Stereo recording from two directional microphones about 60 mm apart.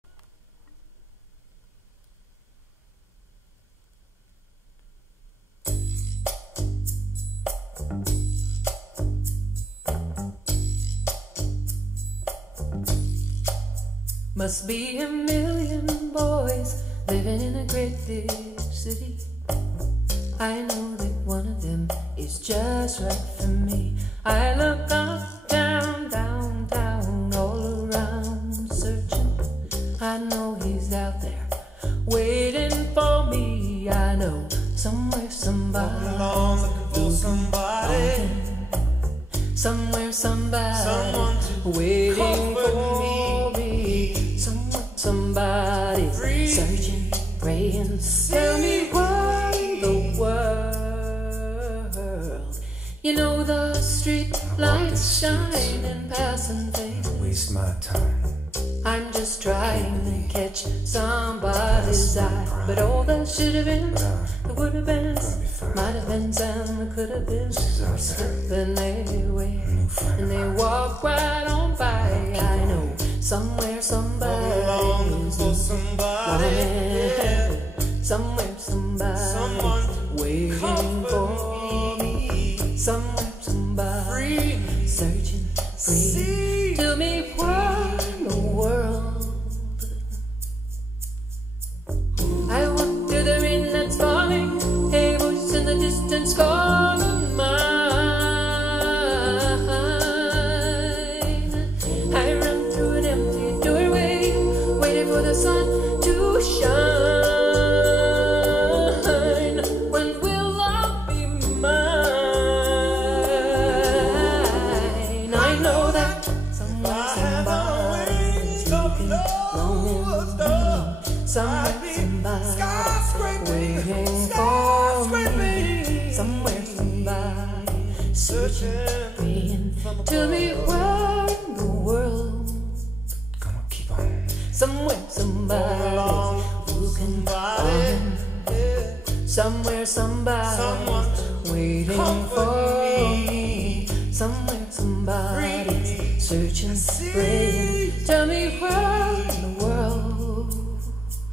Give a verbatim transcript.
Must be a million boys living in a great big city. I know that one of them is just right for me. I look up, down, down, down, all around searching. I know he's out there waiting for me. I know somewhere somebody, along looking for somebody, somewhere somebody, someone to waiting for me. Somebody searching, praying. Tell me what in the world. You know the street lights shine and passing things. Waste my time. I'm just trying to catch somebody's eye. But all that should have been, that would have been, might have been some that could have been slipping away. And they walk right on by. I know somewhere somebody is somebody, yeah. Somewhere somebody, someone waiting for me. Somewhere somebody free, searching, free. Tell me what in the world. I walk through the rain that's falling, a voice in the distance calling mine. I run through an empty doorway, waiting for the sun to shine. When will love be mine? I know that somewhere somebody's looking, longing, somewhere somebody's waiting for me. Somewhere somebody searching, praying. Tell me where in the world. Come on, keep on. Somewhere somebody's looking, longing. Somewhere somebody's waiting for me. Somewhere somebody's searching, praying. Tell me where in the world.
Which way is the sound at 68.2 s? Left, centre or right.
Centre.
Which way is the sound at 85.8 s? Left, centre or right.
Centre.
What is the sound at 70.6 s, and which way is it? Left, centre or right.
Music, centre.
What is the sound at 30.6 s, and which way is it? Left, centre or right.
Music, centre.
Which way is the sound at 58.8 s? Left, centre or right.
Centre.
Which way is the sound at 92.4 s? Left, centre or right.
Centre.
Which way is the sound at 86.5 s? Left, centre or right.
Centre.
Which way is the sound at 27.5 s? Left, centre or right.
Right.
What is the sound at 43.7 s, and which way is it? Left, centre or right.
Music, centre.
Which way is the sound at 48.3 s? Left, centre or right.
Centre.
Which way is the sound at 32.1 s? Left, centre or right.
Centre.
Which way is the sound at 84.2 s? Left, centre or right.
Centre.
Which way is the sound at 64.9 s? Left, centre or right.
Centre.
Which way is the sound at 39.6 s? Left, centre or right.
Centre.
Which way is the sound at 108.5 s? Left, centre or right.
Centre.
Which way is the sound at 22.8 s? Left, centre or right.
Centre.